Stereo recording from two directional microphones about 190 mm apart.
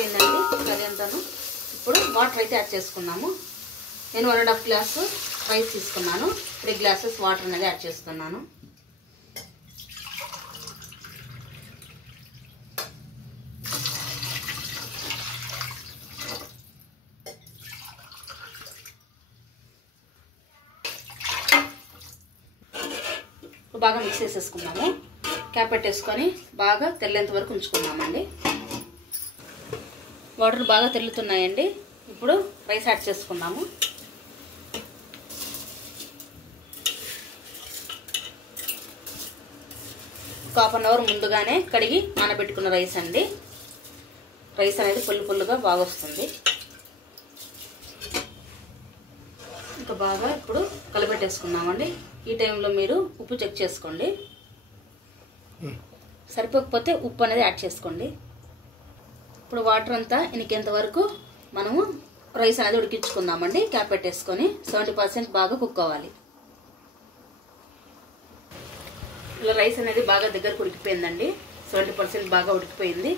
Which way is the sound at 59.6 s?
55° right (ahead or behind).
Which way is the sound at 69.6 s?
60° right (ahead or behind).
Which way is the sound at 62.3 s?
60° right (ahead or behind).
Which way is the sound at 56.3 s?
60° right (ahead or behind).